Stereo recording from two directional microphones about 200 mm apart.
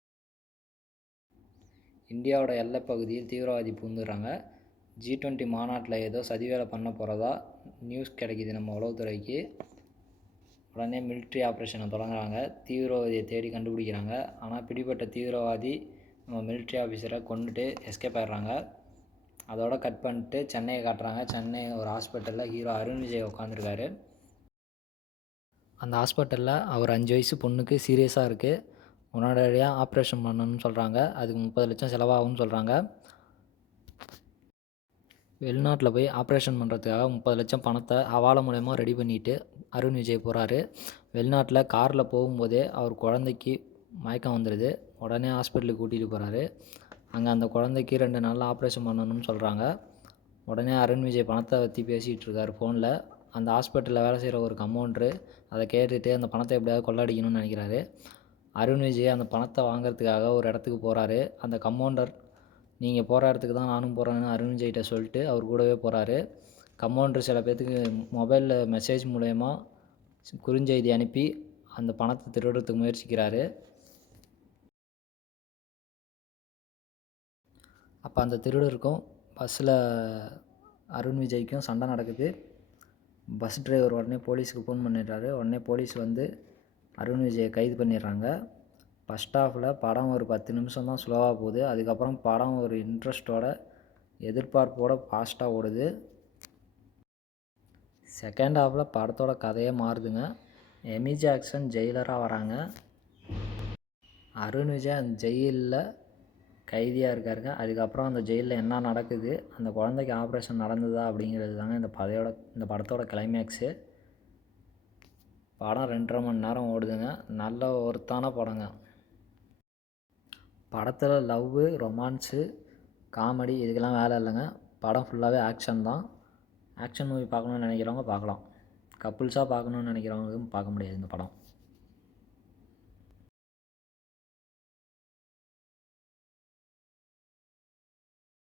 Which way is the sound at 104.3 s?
25° left (ahead or behind).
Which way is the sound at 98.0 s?
25° left (ahead or behind).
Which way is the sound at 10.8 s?
Centre (ahead or behind).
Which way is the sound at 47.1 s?
50° left (ahead or behind).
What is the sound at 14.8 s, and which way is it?
Speech, 35° left (ahead or behind).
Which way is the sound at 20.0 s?
15° left (ahead or behind).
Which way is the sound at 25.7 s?
45° left (ahead or behind).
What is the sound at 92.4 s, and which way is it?
Speech, 40° left (ahead or behind).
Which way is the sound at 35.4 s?
50° left (ahead or behind).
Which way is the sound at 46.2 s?
50° left (ahead or behind).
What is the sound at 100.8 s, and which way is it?
Speech, 25° left (ahead or behind).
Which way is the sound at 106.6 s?
25° left (ahead or behind).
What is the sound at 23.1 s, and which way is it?
Speech, 35° left (ahead or behind).